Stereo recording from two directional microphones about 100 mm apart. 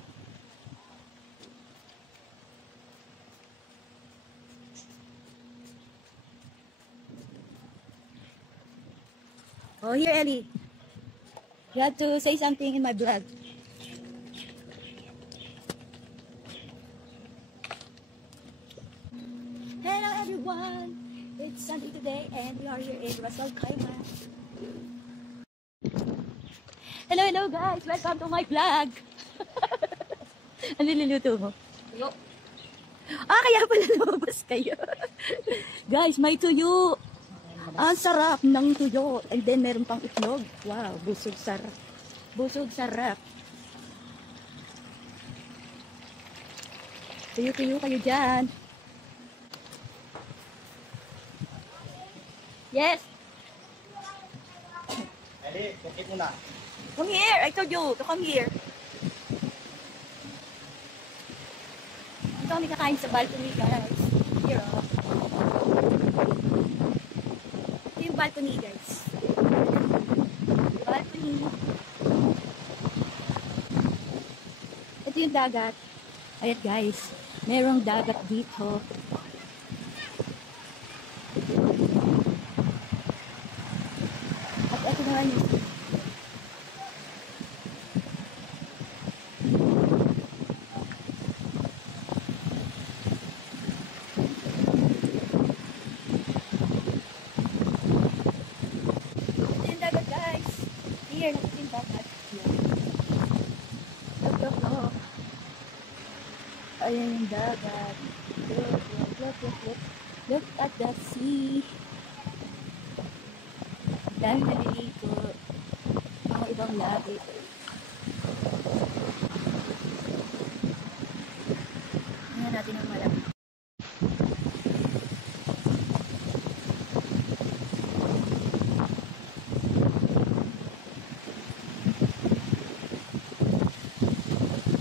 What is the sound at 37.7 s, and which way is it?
Speech, 35° left (ahead or behind).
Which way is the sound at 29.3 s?
5° left (ahead or behind).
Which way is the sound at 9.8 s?
35° right (ahead or behind).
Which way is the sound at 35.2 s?
15° left (ahead or behind).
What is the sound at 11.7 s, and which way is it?
A woman's voice, 50° right (ahead or behind).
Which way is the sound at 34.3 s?
10° right (ahead or behind).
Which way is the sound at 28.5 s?
Centre (ahead or behind).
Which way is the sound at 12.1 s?
65° right (ahead or behind).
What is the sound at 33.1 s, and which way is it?
A woman's voice, 10° right (ahead or behind).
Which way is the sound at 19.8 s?
50° right (ahead or behind).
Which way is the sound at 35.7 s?
40° left (ahead or behind).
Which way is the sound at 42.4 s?
20° left (ahead or behind).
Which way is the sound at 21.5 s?
45° right (ahead or behind).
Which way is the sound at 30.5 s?
Centre (ahead or behind).